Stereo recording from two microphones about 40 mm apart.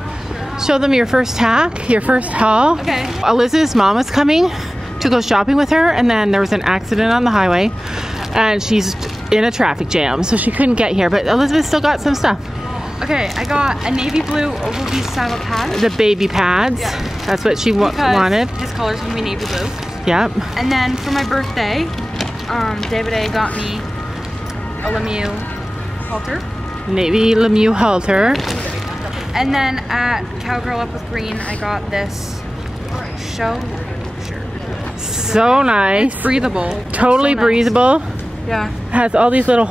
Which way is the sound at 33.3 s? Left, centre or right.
Centre.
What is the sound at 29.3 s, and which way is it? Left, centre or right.
Speech, centre.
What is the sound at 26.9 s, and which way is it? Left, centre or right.
Speech, centre.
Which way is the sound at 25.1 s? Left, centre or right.
Centre.